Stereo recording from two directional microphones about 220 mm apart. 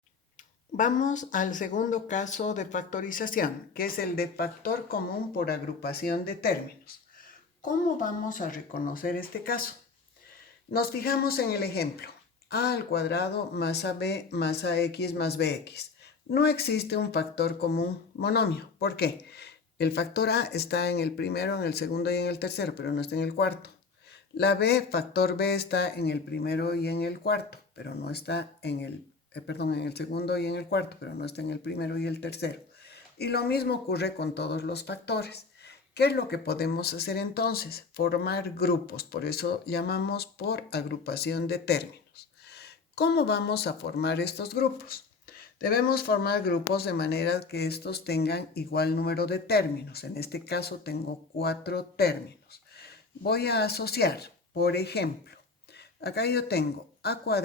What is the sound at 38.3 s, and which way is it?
Speech, 45° left (ahead or behind).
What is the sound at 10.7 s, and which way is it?
Speech, 45° left (ahead or behind).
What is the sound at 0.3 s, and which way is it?
Speech, 35° left (ahead or behind).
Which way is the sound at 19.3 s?
50° left (ahead or behind).